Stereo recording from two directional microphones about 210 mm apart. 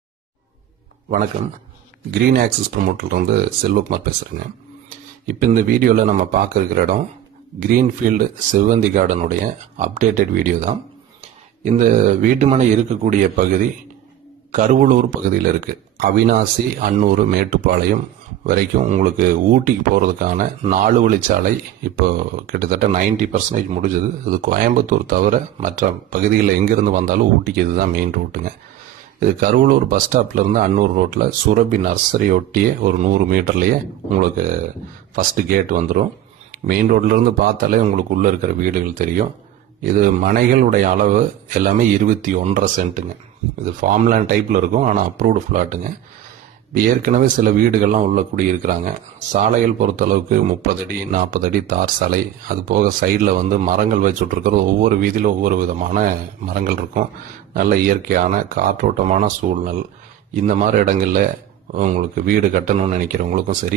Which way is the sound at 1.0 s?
35° right (ahead or behind).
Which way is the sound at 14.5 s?
40° right (ahead or behind).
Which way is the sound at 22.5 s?
40° right (ahead or behind).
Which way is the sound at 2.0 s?
45° right (ahead or behind).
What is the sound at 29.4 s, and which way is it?
A man's voice, 40° right (ahead or behind).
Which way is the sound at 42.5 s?
40° right (ahead or behind).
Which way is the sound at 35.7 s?
40° right (ahead or behind).